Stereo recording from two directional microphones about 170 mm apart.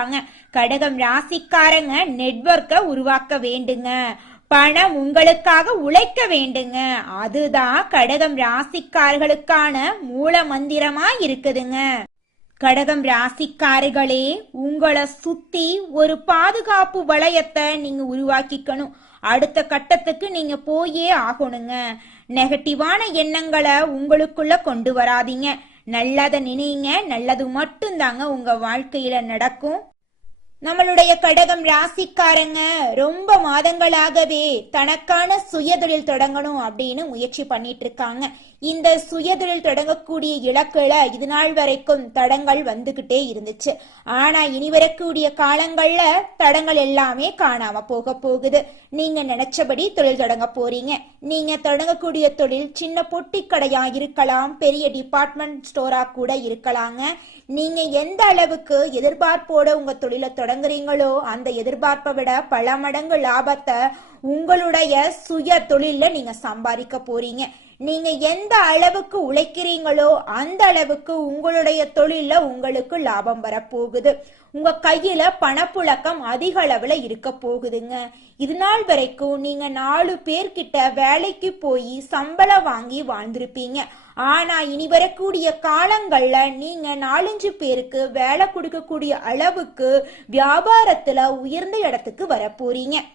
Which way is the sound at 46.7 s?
20° right (ahead or behind).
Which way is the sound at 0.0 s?
10° right (ahead or behind).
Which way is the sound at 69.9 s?
15° right (ahead or behind).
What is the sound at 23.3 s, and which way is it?
A woman's voice, 10° right (ahead or behind).